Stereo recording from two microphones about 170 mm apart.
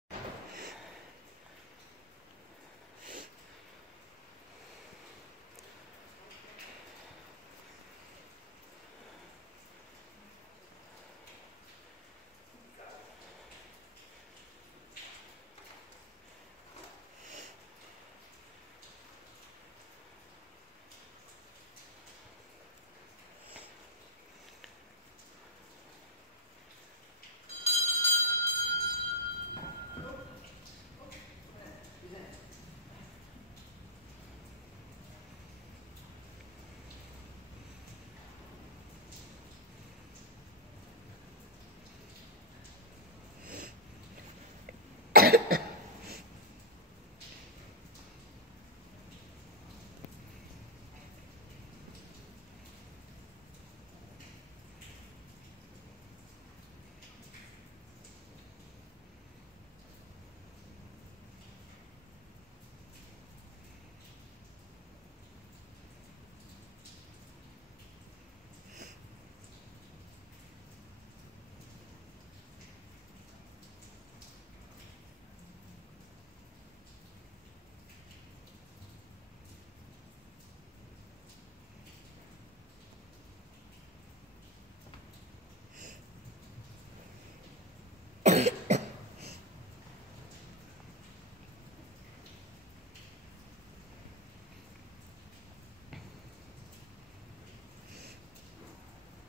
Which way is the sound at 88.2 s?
40° right (ahead or behind).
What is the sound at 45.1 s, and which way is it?
Cough, 65° right (ahead or behind).